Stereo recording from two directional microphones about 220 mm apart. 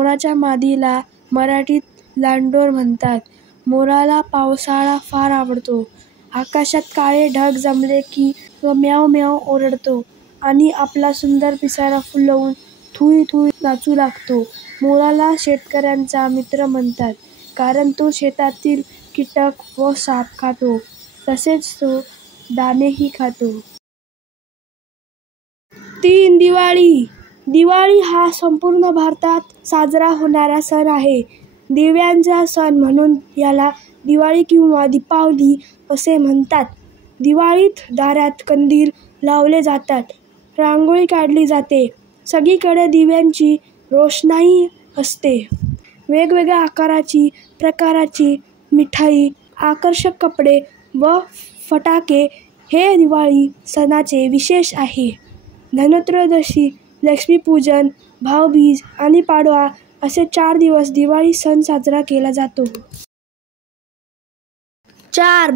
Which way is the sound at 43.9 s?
30° right (ahead or behind).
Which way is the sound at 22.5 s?
30° right (ahead or behind).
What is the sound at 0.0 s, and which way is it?
Speech, 30° right (ahead or behind).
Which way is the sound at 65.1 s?
40° right (ahead or behind).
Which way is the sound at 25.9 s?
30° right (ahead or behind).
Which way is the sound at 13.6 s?
30° right (ahead or behind).